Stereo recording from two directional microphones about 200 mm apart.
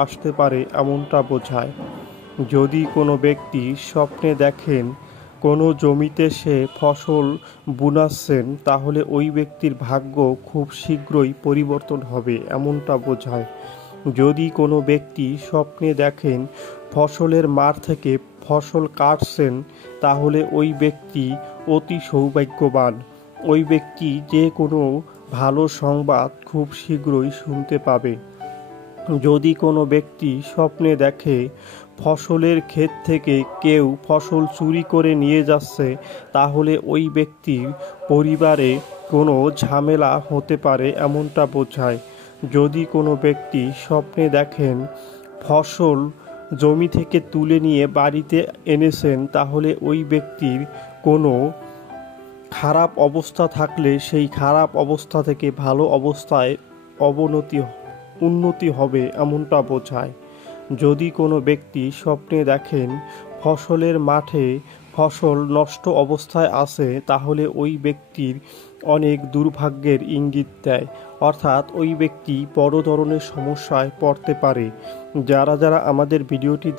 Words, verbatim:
আসতে পারে এমনটা বোঝায়। যদি কোনো ব্যক্তি স্বপ্নে দেখেন কোনো জমিতে সে ফসল বুনাচ্ছেন, তাহলে ওই ব্যক্তির ভাগ্য খুব শীঘ্রই পরিবর্তন হবে এমনটা বোঝায়। যদি কোনো ব্যক্তি স্বপ্নে দেখেন ফসলের মাঠ থেকে ফসল কাটছেন, তাহলে ওই ব্যক্তি অতি সৌভাগ্যবান। ওই ব্যক্তি যে কোনো ভালো সংবাদ খুব শীঘ্রই শুনতে পাবে। যদি কোনো ব্যক্তি স্বপ্নে দেখে ফসলের ক্ষেত থেকে কেউ ফসল চুরি করে নিয়ে যাচ্ছে, তাহলে ওই ব্যক্তির পরিবারে কোনো ঝামেলা হতে পারে এমনটা বোঝায়। যদি কোনো ব্যক্তি স্বপ্নে দেখেন ফসল জমি থেকে তুলে নিয়ে বাড়িতে এনেছেন, তাহলে ওই ব্যক্তির কোনো খারাপ অবস্থা থাকলে সেই খারাপ অবস্থা থেকে ভালো অবস্থায় অবনতি উন্নতি হবে এমনটা বোঝায়। যদি কোনো ব্যক্তি স্বপ্নে দেখেন ফসলের মাঠে ফসল নষ্ট অবস্থায় আছে, তাহলে ওই ব্যক্তির অনেক দুর্ভাগ্যের ইঙ্গিত দেয়, অর্থাৎ ওই ব্যক্তি বড় ধরনের সমস্যায় পড়তে পারে। যারা যারা আমাদের ভিডিওটি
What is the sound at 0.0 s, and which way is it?
A man's voice, 35° left (ahead or behind).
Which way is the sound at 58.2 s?
30° left (ahead or behind).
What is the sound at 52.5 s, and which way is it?
Speech, 40° left (ahead or behind).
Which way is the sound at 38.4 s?
35° left (ahead or behind).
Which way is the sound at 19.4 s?
35° left (ahead or behind).